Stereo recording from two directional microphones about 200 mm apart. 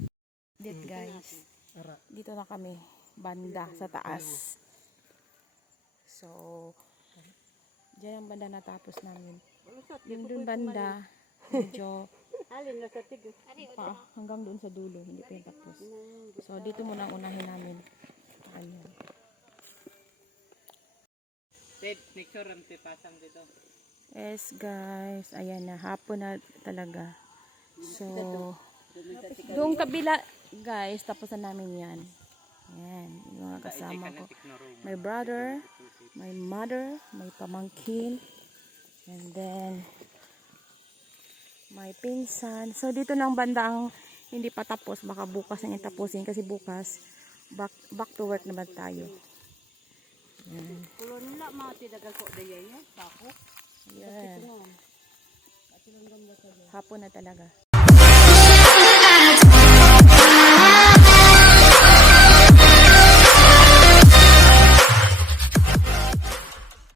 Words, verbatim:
Dito guys, dito na kami banda sa taas. So diyan ang banda natapos namin. Yung dun banda medyo pa hanggang doon sa dulo, hindi pa yung tapos. So dito muna ang unahin namin. Ayan. Yes guys, ayan na, hapon na talaga. So doong kabila guys, tapos na namin yan. Ayan, yung mga kasama ko. My brother, my mother, my pamangkin, and then my pinsan. So dito nang bandang hindi pa tapos, baka bukas na tapusin kasi bukas back, back to work naman tayo. Ayan. Ayan. Hapon na talaga.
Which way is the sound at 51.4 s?
5° right (ahead or behind).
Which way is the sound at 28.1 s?
10° left (ahead or behind).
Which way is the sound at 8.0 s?
45° left (ahead or behind).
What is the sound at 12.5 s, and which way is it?
Speech, 5° left (ahead or behind).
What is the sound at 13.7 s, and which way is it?
Speech, 40° left (ahead or behind).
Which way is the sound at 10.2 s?
45° left (ahead or behind).